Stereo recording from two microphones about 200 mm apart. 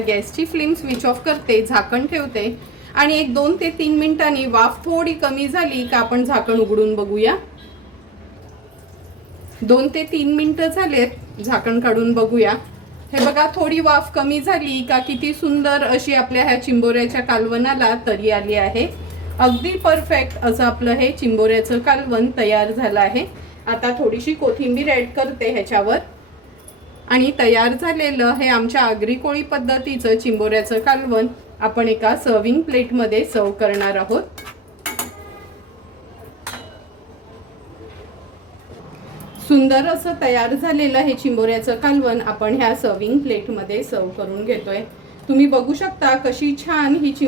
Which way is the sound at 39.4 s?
65° right (ahead or behind).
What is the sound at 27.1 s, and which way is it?
A woman's voice, 50° right (ahead or behind).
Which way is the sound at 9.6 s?
50° right (ahead or behind).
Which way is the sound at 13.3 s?
55° right (ahead or behind).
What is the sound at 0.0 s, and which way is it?
A woman's voice, 50° right (ahead or behind).